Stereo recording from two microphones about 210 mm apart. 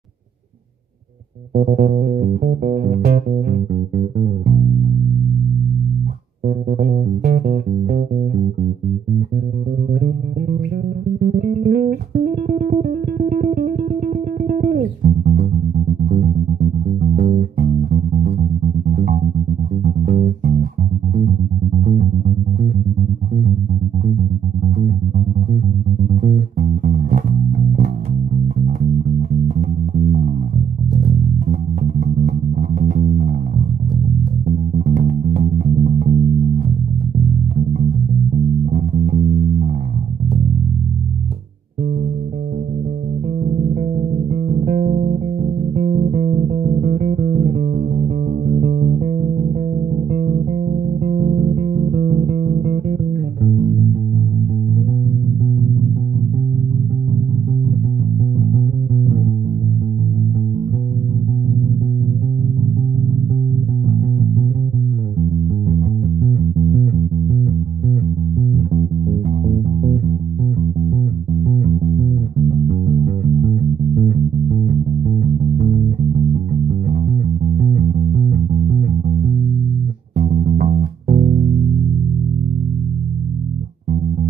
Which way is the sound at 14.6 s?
45° right (ahead or behind).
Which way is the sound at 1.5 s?
40° right (ahead or behind).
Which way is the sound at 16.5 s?
45° right (ahead or behind).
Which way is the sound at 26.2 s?
40° right (ahead or behind).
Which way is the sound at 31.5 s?
45° right (ahead or behind).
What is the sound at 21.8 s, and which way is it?
Music, 40° right (ahead or behind).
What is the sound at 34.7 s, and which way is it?
Music, 45° right (ahead or behind).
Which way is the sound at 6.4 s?
45° right (ahead or behind).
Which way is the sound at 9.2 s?
45° right (ahead or behind).